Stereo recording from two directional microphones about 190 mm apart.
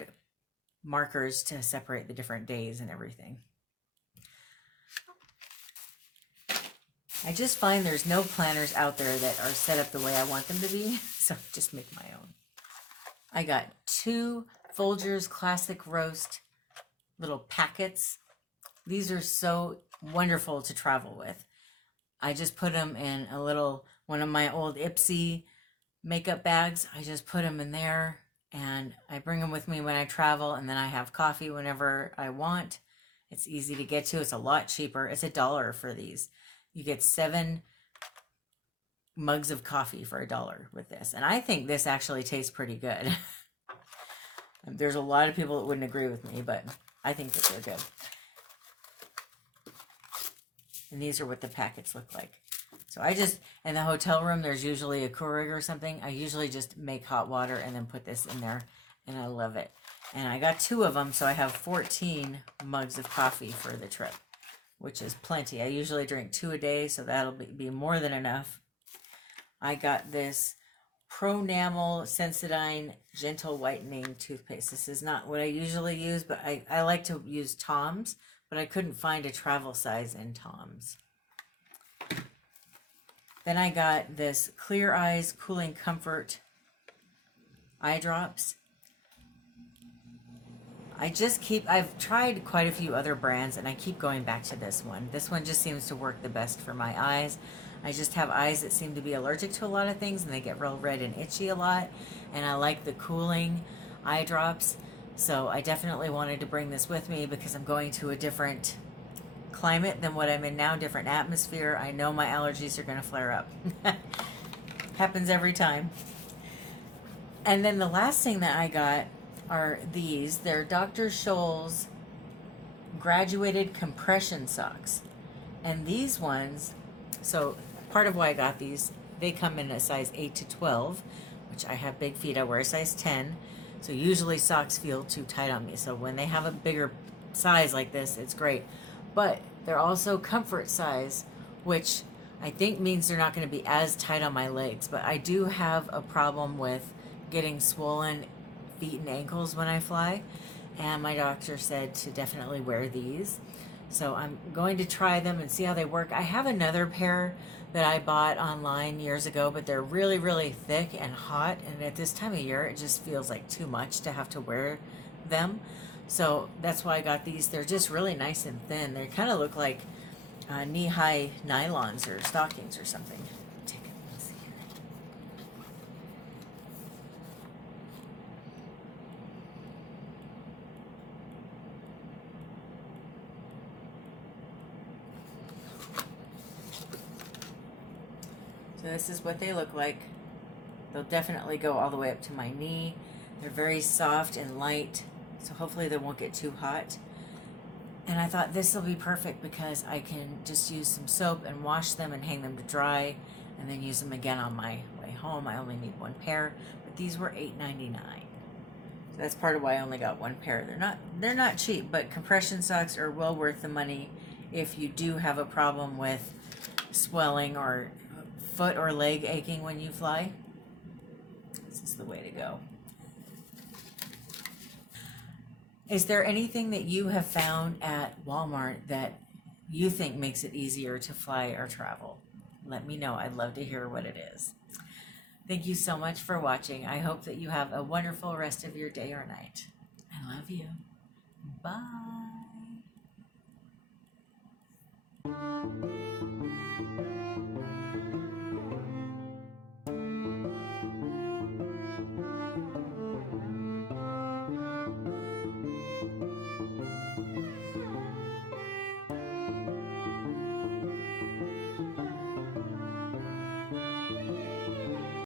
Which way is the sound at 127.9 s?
25° left (ahead or behind).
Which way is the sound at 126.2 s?
20° left (ahead or behind).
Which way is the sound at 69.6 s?
20° left (ahead or behind).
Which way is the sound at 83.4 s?
20° left (ahead or behind).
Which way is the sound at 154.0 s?
20° left (ahead or behind).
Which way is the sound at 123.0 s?
20° left (ahead or behind).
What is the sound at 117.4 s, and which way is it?
Speech, 20° left (ahead or behind).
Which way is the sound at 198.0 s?
20° left (ahead or behind).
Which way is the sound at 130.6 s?
25° left (ahead or behind).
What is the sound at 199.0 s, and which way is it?
Speech, 15° left (ahead or behind).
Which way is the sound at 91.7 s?
20° left (ahead or behind).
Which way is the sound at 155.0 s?
15° left (ahead or behind).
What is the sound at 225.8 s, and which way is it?
A woman's voice, 20° left (ahead or behind).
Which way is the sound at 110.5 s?
15° left (ahead or behind).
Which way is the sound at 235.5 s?
20° left (ahead or behind).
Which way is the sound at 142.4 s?
20° left (ahead or behind).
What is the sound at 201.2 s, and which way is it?
Speech, 20° left (ahead or behind).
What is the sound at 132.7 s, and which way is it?
A woman's voice, 20° left (ahead or behind).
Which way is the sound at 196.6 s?
20° left (ahead or behind).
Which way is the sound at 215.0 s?
20° left (ahead or behind).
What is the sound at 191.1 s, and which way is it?
Speech, 20° left (ahead or behind).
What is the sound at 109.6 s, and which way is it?
Speech, 15° left (ahead or behind).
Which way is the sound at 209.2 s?
15° left (ahead or behind).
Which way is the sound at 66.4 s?
15° left (ahead or behind).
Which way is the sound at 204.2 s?
15° left (ahead or behind).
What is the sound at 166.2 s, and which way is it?
Speech, 20° left (ahead or behind).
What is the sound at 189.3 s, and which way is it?
Speech, 20° left (ahead or behind).